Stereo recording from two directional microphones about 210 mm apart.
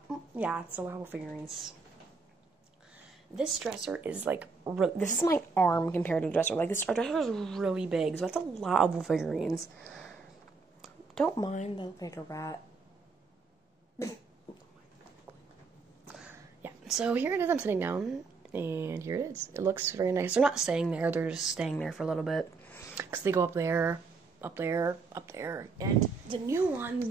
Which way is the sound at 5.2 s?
10° left (ahead or behind).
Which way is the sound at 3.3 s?
5° right (ahead or behind).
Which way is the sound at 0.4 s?
5° right (ahead or behind).